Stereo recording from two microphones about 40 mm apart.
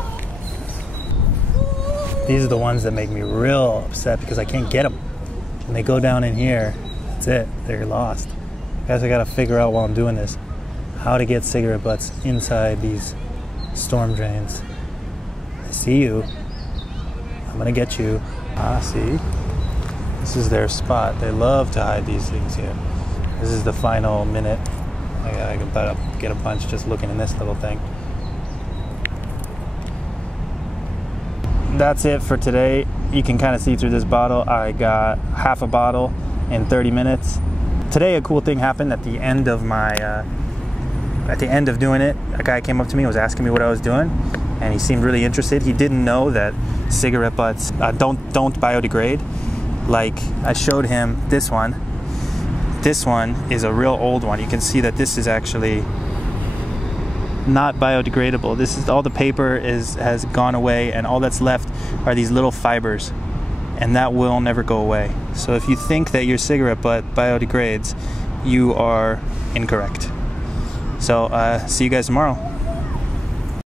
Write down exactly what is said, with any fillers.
These are the ones that make me real upset because I can't get them. When they go down in here, that's it. They're lost. Guys, I gotta figure out while I'm doing this how to get cigarette butts inside these storm drains. I see you. I'm gonna get you. Ah, see? This is their spot. They love to hide these things here. This is the final minute. I gotta about get a bunch just looking in this little thing. That's it for today. You can kind of see through this bottle. I got half a bottle in thirty minutes. Today a cool thing happened at the end of my, uh, at the end of doing it. A guy came up to me and was asking me what I was doing, and he seemed really interested. He didn't know that cigarette butts uh, don't, don't biodegrade. Like, I showed him this one. This one is a real old one. You can see that this is actually not biodegradable. This is all the paper is has gone away, and all that's left are these little fibers, and that will never go away. So if you think that your cigarette butt biodegrades, you are incorrect. So uh, see you guys tomorrow.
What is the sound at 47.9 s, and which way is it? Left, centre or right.
Speech, left.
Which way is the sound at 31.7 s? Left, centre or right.
Left.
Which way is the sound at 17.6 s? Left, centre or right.
Left.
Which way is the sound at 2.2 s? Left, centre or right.
Left.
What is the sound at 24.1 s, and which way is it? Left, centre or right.
Speech, centre.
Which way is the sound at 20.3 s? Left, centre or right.
Left.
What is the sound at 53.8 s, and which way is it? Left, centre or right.
Speech, centre.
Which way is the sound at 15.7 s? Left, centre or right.
Left.